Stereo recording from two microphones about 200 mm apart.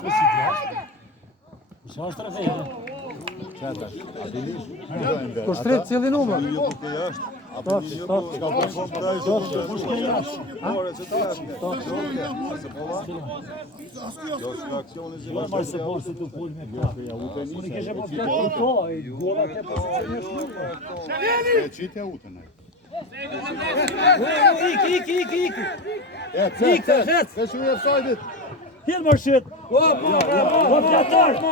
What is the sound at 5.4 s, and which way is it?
A man's voice, 10° left (ahead or behind).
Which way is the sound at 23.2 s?
60° right (ahead or behind).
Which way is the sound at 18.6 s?
50° left (ahead or behind).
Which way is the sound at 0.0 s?
55° left (ahead or behind).